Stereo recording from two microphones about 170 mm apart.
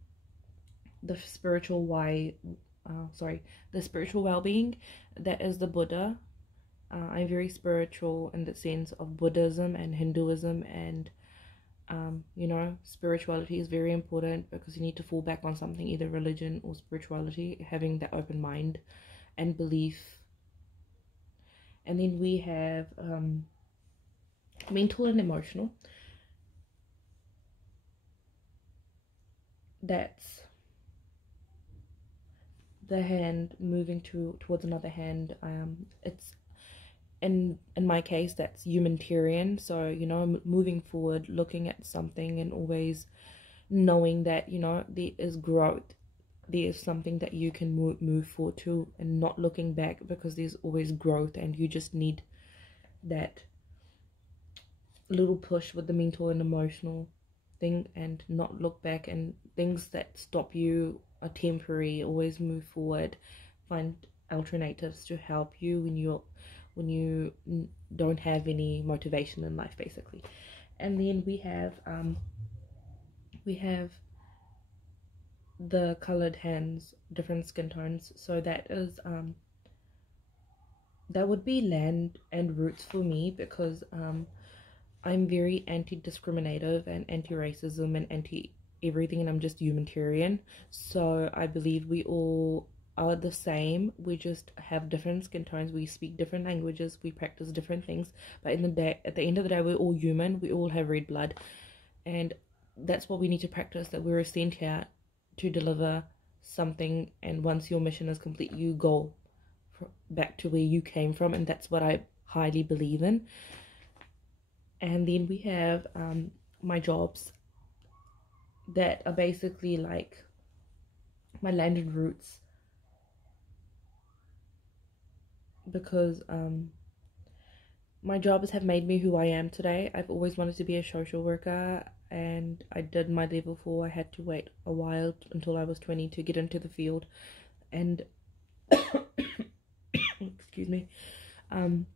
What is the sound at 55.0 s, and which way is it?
Speech, 60° left (ahead or behind).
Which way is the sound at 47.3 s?
50° left (ahead or behind).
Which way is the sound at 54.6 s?
60° left (ahead or behind).